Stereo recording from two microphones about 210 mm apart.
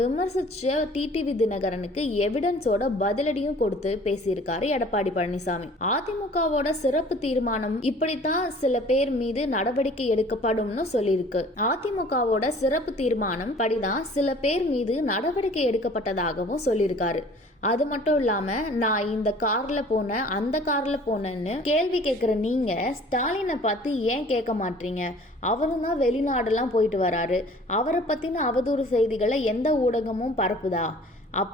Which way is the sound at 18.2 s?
35° left (ahead or behind).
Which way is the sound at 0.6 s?
30° left (ahead or behind).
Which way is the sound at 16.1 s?
35° left (ahead or behind).